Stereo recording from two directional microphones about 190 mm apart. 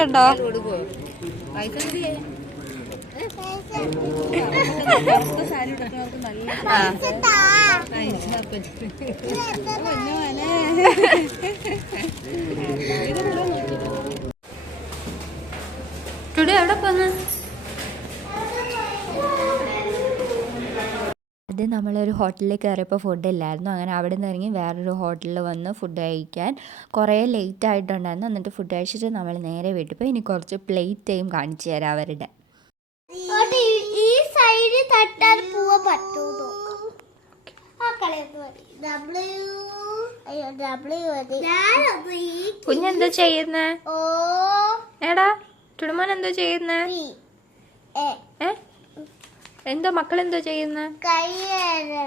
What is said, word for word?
ഉണ്ടോ? ടുഡേ എവിടെ പോന്ന്? അത് നമ്മളൊരു ഹോട്ടലിൽ കയറിയപ്പോൾ ഫുഡില്ലായിരുന്നു. അങ്ങനെ അവിടെ നിന്ന് ഇറങ്ങി വേറൊരു ഹോട്ടലിൽ വന്ന് ഫുഡ് കഴിക്കാൻ കുറേ ലേറ്റ് ആയിട്ടുണ്ടായിരുന്നു. എന്നിട്ട് ഫുഡ് കഴിച്ചിട്ട് നമ്മൾ നേരെ വീട്ടിൽ പോയി. ഇനി കുറച്ച് പ്ലേറ്റ് ടൈം കാണിച്ചു തരാം അവരുടെ. ഈ സൈഡിൽ തട്ടാൻ പോവാൻ പറ്റുമോ? കുഞ്ഞെന്താ ചെയ്യുന്നേ? എടാ ടുടുമോൻ എന്തോ ചെയ്യുന്നേ? ഏ എന്താ മക്കളെന്തോ ചെയ്യുന്നേ?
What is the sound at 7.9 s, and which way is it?
Speech, 60° left (ahead or behind).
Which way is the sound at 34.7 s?
45° left (ahead or behind).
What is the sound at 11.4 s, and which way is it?
Speech, 50° left (ahead or behind).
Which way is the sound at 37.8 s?
30° left (ahead or behind).